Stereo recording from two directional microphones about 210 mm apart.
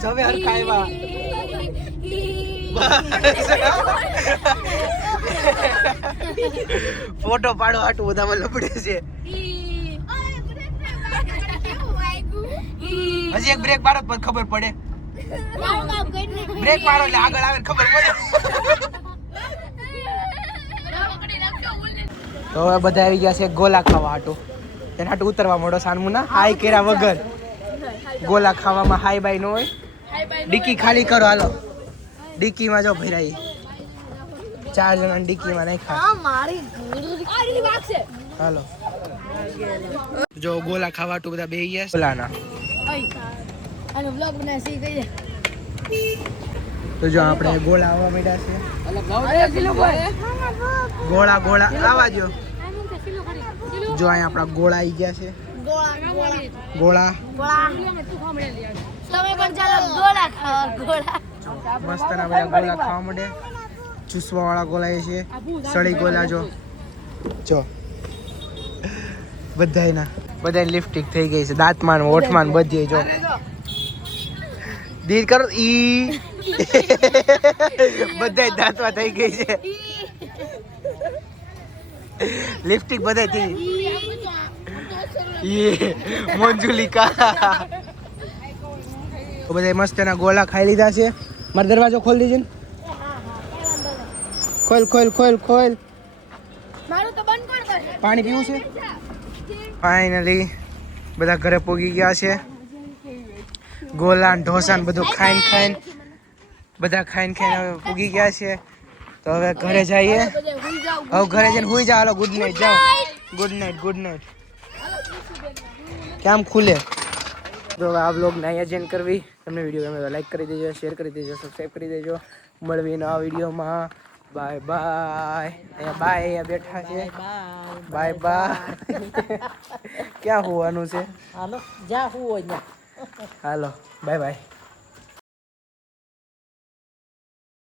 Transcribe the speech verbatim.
Sabi hangkay ba? Photo પાડો આટલું બધામાં લપડે છે. હજી એક બ્રેક પાડો પછી ખબર પડે. બ્રેક પાડો એટલે આગળ આવે ખબર પડે. તો હવે બધા આવી ગયા છે ગોલા ખાવા હાટું. એને હાટું ઉતરવા મોડો સાનમુના હાઈ કર્યા વગર. ગોલા ખાવામાં હાઈ બાઈ ન હોય. ડિક્કી ખાલી કરો હાલો. ડિક્કીમાં જો ભરાઈ ચાર જણા ડિક્કીમાં નાખ્યા. હાલો જો ગોલા ખાવા હાટું બધા બેહી ગયા. ગોલાના આનો વ્લોગ બનાવી કઈ તો જો આપણે ગોળા આવવા માંડ્યા છે. ગોળા ગોળા આવા જો જો અહીંયા આપણા ગોળા આવી ગયા છે. ગોળા તમે પણ ચાલો ગોળા ખાવા. ગોળા મસ્ત ના બધા ગોળા ખાવા માંડે. ચૂસવા વાળા ગોળા છે. સળી ગોળા જો જો બધાયના બધાય લિફ્ટિક થઈ ગઈ છે. દાંતમાન ઓઠમાન બધી જો દીર કરો ઈ બધાય દાંતવા થઈ ગઈ છે. લિપસ્ટિક બધાય થઈ ઈ મોંજુલિકા તો બધાય મસ્ત એના ગોળા ખાઈ લીધા છે. મારો દરવાજો ખોલ દેજે ને. ખોલ ખોલ ખોલ ખોલ. મારું તો બંધ કર દે. પાણી પીવું છે. ફાઇનલી બધા ઘરે પોગી ગયા છે. ગોલા ઢોસા ને બધું ખાઈને ખાઈને બધા ખાઈને ખાઈને પૂગી ગયા છે. તો હવે ઘરે જઈએ. હવે ઘરે જઈને હુઈ જાઓ. હાલો ગુડ નાઇટ જાઓ. Good night good night. કેમ ખુલે તો આ વ્લોગને અહીંયા જેન કરવી. તમને વિડીયો ગમે તો લાઈક કરી દેજો, શેર કરી દેજો, સબસ્ક્રાઈબ કરી દેજો. મળવી નવા વિડીયોમાં. Bye bye. અહીંયા બાય અહીંયા બેઠા છે. Bye bye. ક્યાં હોવાનું છે? હાલો જા હુવો જા. હાલો બાય બાય.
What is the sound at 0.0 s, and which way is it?
Speech, 15° right (ahead or behind).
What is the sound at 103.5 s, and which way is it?
Speech, 10° left (ahead or behind).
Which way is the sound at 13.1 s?
Centre (ahead or behind).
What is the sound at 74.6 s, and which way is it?
Speech, 5° right (ahead or behind).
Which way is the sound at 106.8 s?
5° left (ahead or behind).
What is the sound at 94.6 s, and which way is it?
Speech, 90° right.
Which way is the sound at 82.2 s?
10° right (ahead or behind).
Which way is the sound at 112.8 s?
Centre (ahead or behind).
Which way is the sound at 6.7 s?
5° left (ahead or behind).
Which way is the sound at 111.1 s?
20° left (ahead or behind).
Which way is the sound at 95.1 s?
70° right (ahead or behind).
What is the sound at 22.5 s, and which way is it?
Speech, 10° left (ahead or behind).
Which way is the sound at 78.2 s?
5° right (ahead or behind).